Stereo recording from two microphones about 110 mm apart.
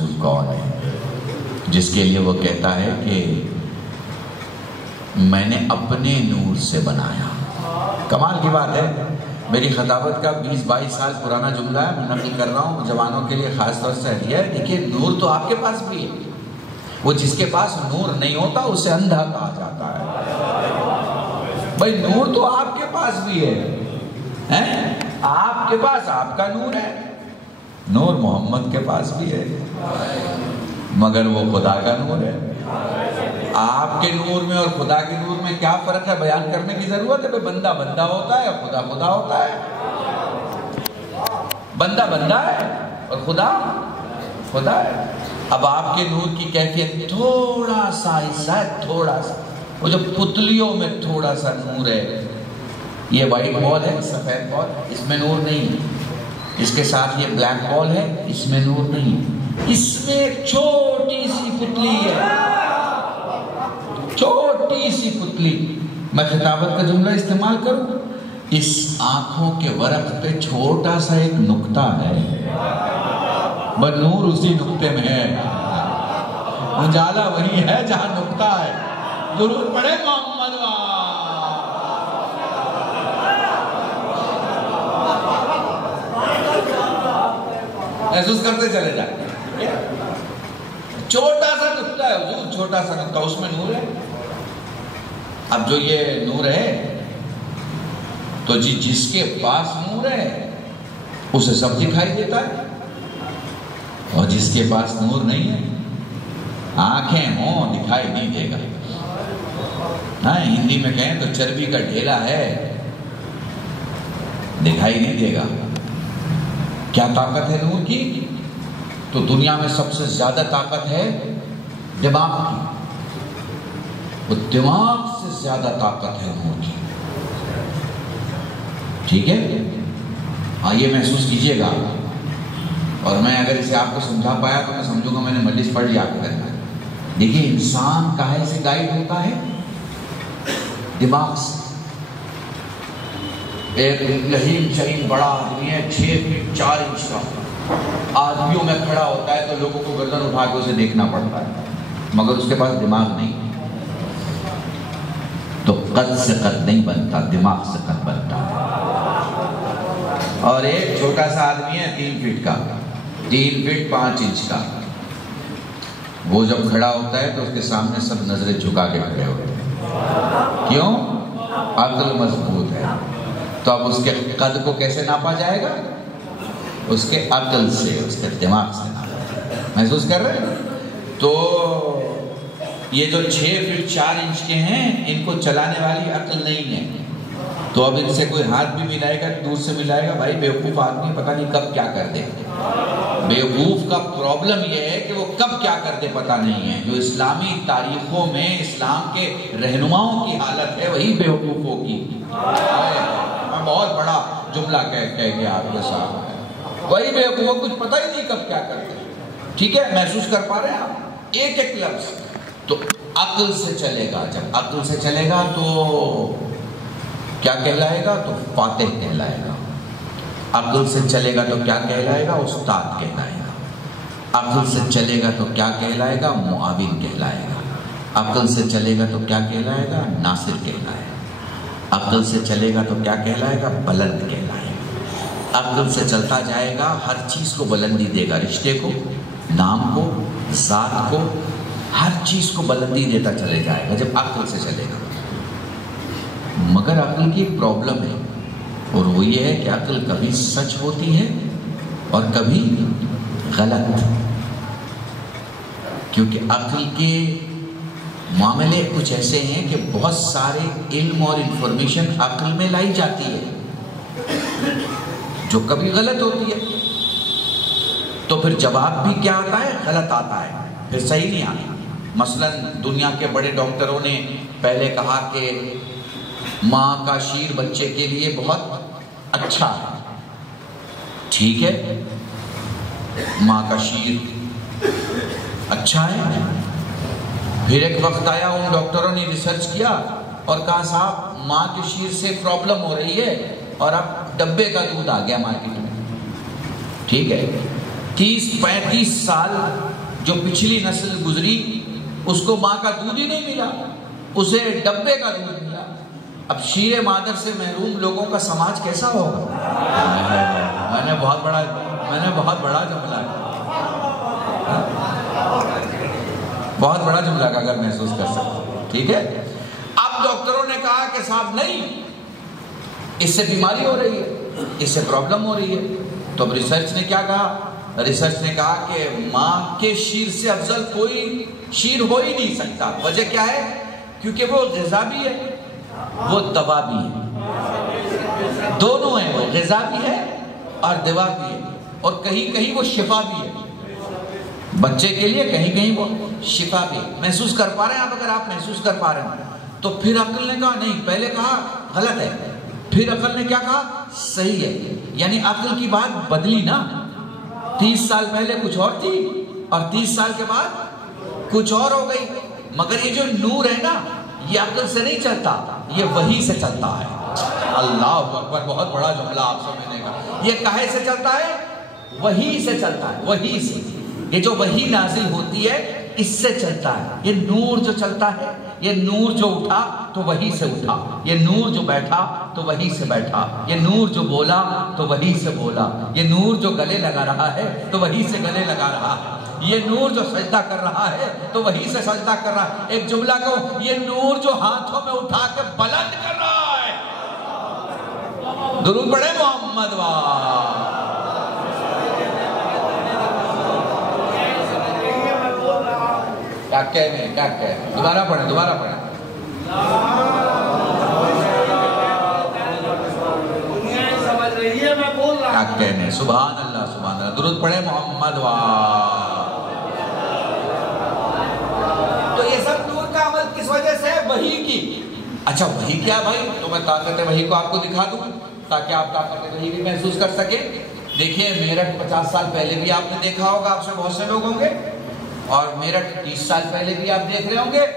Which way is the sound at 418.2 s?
40° right (ahead or behind).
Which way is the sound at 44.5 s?
35° right (ahead or behind).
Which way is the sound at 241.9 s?
45° right (ahead or behind).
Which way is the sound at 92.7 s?
55° right (ahead or behind).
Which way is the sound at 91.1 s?
55° right (ahead or behind).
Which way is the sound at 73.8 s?
55° right (ahead or behind).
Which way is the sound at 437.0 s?
40° right (ahead or behind).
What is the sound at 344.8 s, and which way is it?
A man's voice, 45° right (ahead or behind).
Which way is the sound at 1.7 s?
45° right (ahead or behind).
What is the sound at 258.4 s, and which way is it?
A man's voice, 50° right (ahead or behind).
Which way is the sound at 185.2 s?
50° right (ahead or behind).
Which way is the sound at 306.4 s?
45° right (ahead or behind).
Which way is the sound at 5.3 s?
45° right (ahead or behind).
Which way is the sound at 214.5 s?
45° right (ahead or behind).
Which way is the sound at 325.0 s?
40° right (ahead or behind).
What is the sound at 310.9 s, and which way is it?
A man's voice, 45° right (ahead or behind).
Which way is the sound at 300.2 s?
45° right (ahead or behind).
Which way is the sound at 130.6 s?
45° right (ahead or behind).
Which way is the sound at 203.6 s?
50° right (ahead or behind).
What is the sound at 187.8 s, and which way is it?
A man's voice, 55° right (ahead or behind).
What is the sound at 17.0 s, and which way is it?
A man's voice, 45° right (ahead or behind).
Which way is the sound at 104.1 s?
55° right (ahead or behind).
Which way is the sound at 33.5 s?
55° right (ahead or behind).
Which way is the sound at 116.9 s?
45° right (ahead or behind).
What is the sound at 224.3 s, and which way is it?
A man's voice, 45° right (ahead or behind).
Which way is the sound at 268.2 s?
45° right (ahead or behind).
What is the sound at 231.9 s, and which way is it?
A man's voice, 45° right (ahead or behind).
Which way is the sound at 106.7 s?
50° right (ahead or behind).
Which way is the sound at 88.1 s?
55° right (ahead or behind).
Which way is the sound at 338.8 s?
45° right (ahead or behind).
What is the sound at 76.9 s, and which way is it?
A man's voice, 55° right (ahead or behind).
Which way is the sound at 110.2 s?
50° right (ahead or behind).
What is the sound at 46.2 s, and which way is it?
A man's voice, 45° right (ahead or behind).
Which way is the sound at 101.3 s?
55° right (ahead or behind).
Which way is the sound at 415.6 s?
45° right (ahead or behind).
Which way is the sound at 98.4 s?
55° right (ahead or behind).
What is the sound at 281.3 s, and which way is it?
A man's voice, 45° right (ahead or behind).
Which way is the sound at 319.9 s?
45° right (ahead or behind).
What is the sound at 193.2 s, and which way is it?
A man's voice, 55° right (ahead or behind).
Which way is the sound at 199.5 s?
50° right (ahead or behind).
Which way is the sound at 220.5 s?
45° right (ahead or behind).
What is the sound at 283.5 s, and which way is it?
A man's voice, 50° right (ahead or behind).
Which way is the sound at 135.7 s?
35° right (ahead or behind).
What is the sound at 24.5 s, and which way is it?
A man's voice, 55° right (ahead or behind).